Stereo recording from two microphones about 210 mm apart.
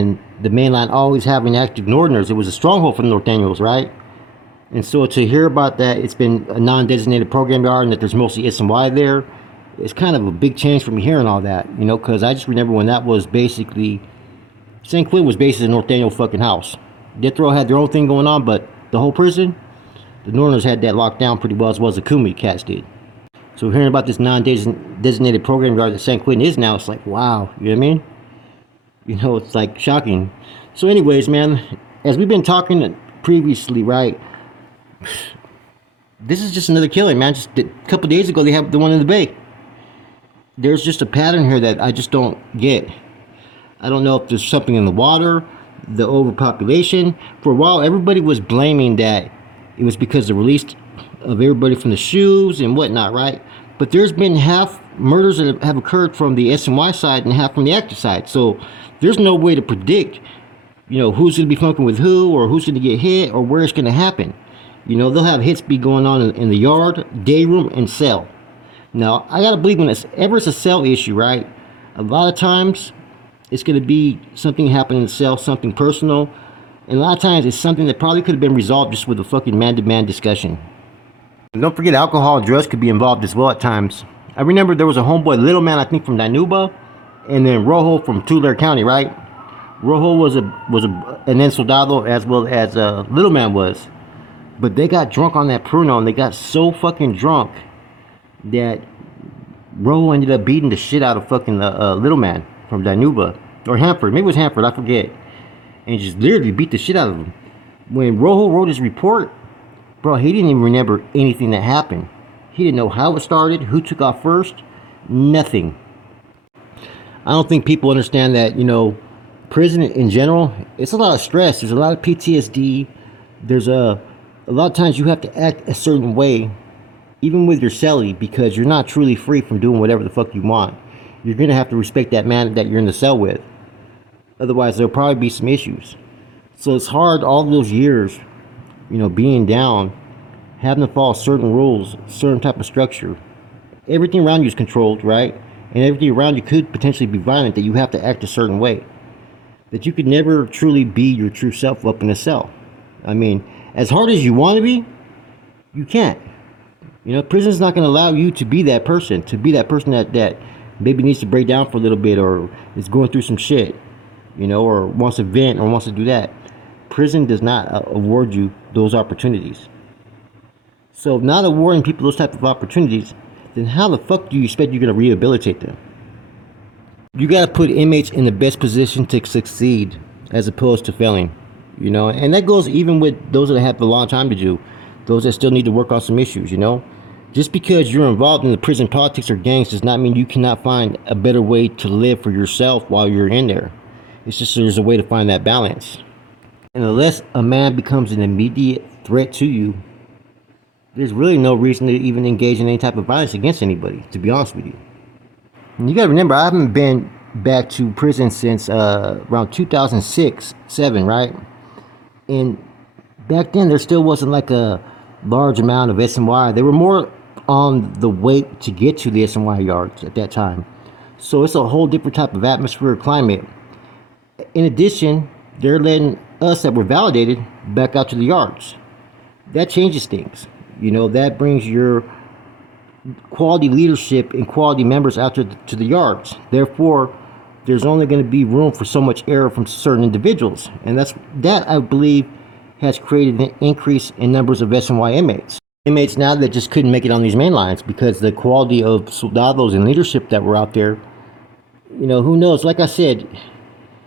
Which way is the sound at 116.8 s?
30° right (ahead or behind).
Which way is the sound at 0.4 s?
30° right (ahead or behind).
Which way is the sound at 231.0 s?
35° right (ahead or behind).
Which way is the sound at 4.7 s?
40° right (ahead or behind).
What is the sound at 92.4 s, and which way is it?
Speech, 10° right (ahead or behind).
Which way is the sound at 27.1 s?
25° right (ahead or behind).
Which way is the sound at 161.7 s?
40° right (ahead or behind).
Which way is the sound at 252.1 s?
30° right (ahead or behind).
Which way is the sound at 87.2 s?
15° right (ahead or behind).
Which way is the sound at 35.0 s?
40° right (ahead or behind).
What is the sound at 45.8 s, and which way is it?
Speech, 65° right (ahead or behind).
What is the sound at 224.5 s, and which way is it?
Speech, 35° right (ahead or behind).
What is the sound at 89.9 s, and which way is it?
A man's voice, 30° right (ahead or behind).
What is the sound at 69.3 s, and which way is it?
Speech, 40° right (ahead or behind).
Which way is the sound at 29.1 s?
25° right (ahead or behind).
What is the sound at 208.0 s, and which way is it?
Speech, 15° right (ahead or behind).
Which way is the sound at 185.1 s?
40° right (ahead or behind).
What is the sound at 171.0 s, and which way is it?
Speech, 40° right (ahead or behind).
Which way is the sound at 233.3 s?
30° right (ahead or behind).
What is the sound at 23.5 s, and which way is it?
A man's voice, 25° right (ahead or behind).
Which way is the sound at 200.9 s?
30° right (ahead or behind).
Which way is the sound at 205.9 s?
20° right (ahead or behind).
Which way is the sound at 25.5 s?
30° right (ahead or behind).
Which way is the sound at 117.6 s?
30° right (ahead or behind).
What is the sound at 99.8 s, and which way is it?
Speech, 25° right (ahead or behind).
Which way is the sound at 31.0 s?
40° right (ahead or behind).